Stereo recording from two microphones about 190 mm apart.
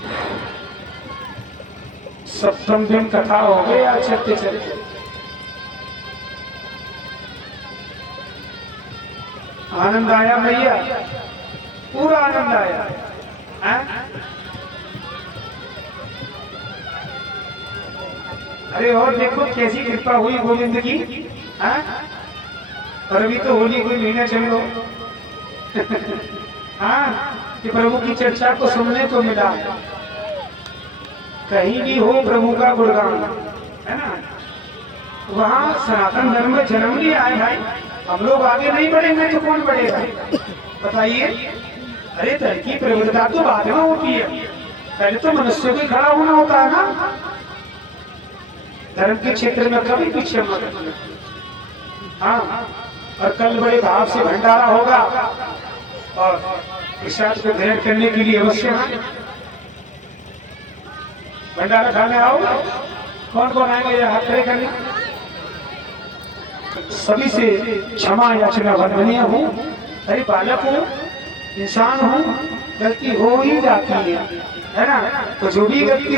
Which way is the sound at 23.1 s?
30° right (ahead or behind).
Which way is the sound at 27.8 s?
30° right (ahead or behind).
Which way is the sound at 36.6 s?
30° right (ahead or behind).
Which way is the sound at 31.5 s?
30° right (ahead or behind).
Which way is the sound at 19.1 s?
30° right (ahead or behind).